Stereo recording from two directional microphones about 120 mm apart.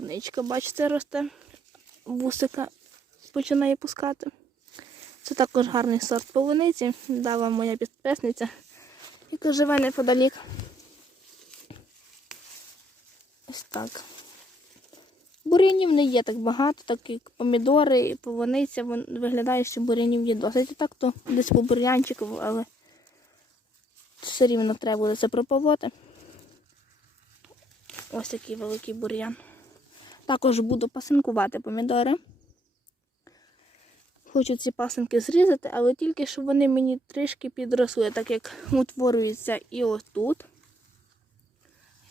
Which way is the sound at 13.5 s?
35° left (ahead or behind).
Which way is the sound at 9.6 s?
20° left (ahead or behind).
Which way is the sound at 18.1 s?
10° left (ahead or behind).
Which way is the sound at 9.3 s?
30° left (ahead or behind).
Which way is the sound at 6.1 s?
45° right (ahead or behind).